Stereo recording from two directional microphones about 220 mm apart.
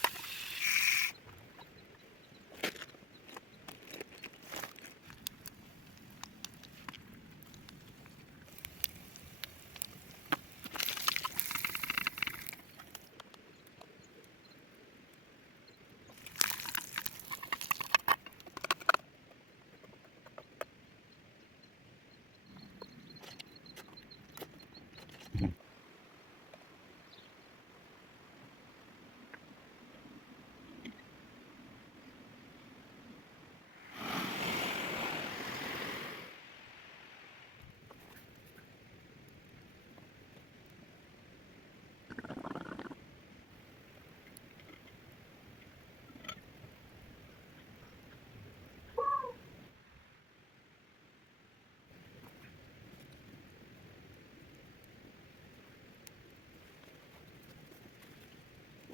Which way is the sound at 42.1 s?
Centre (ahead or behind).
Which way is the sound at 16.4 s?
10° left (ahead or behind).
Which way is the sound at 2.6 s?
Centre (ahead or behind).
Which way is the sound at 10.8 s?
10° right (ahead or behind).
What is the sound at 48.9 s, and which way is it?
Cat, centre (ahead or behind).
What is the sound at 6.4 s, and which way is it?
Horse, centre (ahead or behind).